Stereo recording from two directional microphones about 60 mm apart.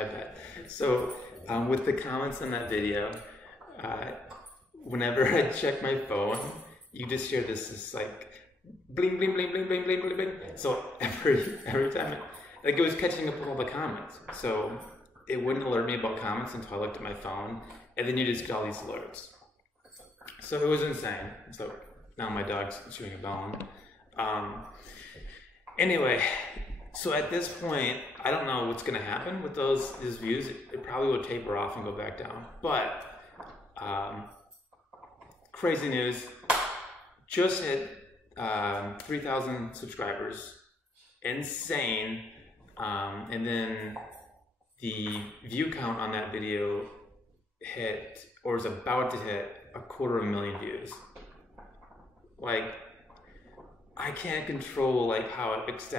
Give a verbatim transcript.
So um, with the comments on that video, uh, whenever I check my phone, you just hear this, this like bling bling bling bling bling bling bling bling. So every every time, it, like it was catching up with all the comments. So it wouldn't alert me about comments until I looked at my phone, and then you just get all these alerts. So it was insane. So now my dog's chewing a bone. Um, anyway, so at this point, I don't know what's going to happen with those, those views. It, it probably will taper off and go back down. But um, crazy news, just hit um, three thousand subscribers. Insane. Um, and then the view count on that video hit, or is about to hit, a quarter of a million views. Like, I can't control like how it extends.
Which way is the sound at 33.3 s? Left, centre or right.
Left.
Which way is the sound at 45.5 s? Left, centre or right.
Left.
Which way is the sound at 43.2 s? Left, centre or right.
Left.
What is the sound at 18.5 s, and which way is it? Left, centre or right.
A man's voice, left.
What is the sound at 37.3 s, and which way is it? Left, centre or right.
A man's voice, left.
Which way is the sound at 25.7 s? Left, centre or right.
Left.